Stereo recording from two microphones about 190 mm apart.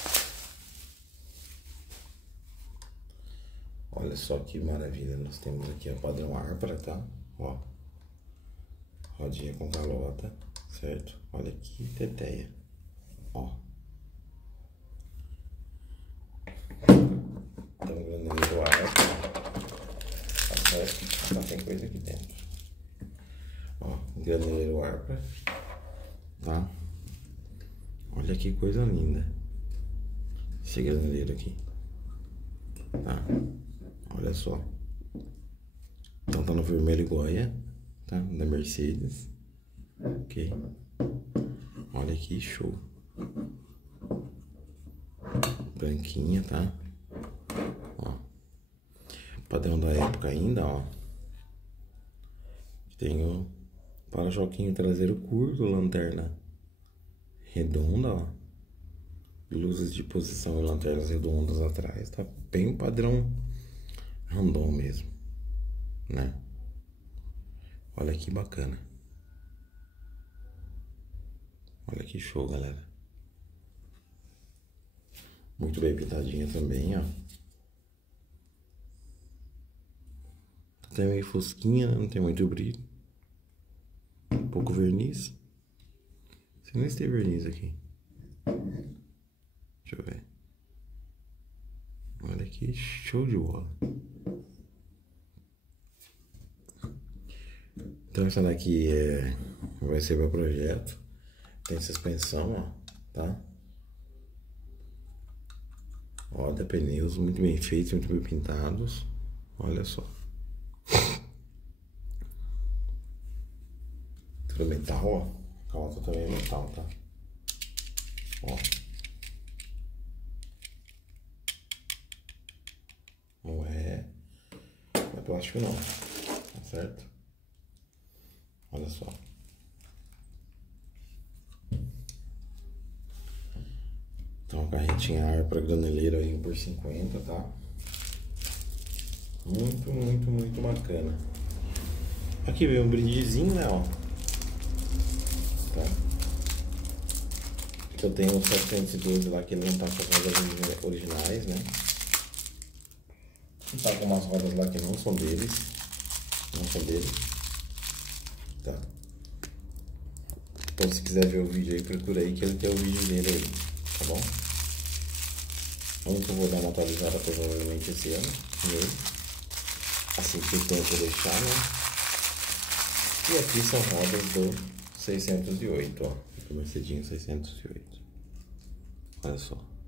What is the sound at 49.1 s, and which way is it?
Speech, 45° right (ahead or behind).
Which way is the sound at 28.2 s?
50° right (ahead or behind).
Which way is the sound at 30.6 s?
50° right (ahead or behind).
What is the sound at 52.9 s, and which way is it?
Speech, 35° right (ahead or behind).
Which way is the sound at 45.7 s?
50° right (ahead or behind).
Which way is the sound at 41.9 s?
50° right (ahead or behind).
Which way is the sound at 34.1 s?
50° right (ahead or behind).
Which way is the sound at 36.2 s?
50° right (ahead or behind).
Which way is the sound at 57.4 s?
50° right (ahead or behind).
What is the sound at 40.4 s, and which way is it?
Speech, 50° right (ahead or behind).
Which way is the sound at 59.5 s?
45° right (ahead or behind).